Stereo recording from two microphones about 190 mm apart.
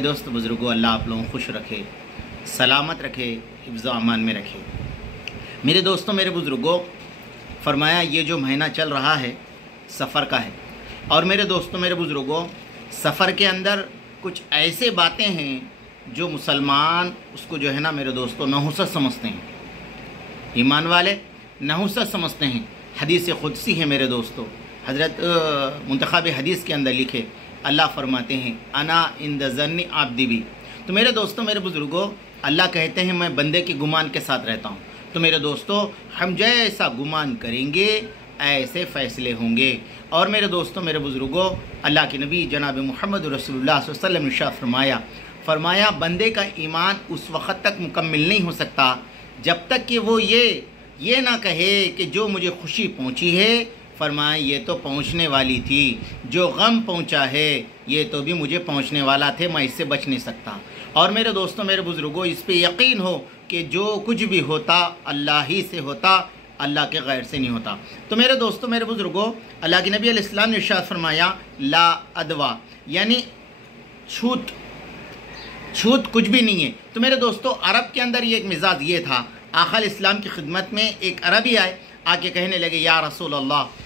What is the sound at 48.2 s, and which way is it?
Speech, 15° right (ahead or behind).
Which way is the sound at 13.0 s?
15° right (ahead or behind).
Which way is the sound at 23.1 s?
15° right (ahead or behind).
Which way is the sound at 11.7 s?
15° left (ahead or behind).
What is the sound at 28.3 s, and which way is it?
A man's voice, 15° right (ahead or behind).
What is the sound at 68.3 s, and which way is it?
Speech, 15° right (ahead or behind).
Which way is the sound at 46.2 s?
15° right (ahead or behind).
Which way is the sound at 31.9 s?
15° right (ahead or behind).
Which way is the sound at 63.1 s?
15° right (ahead or behind).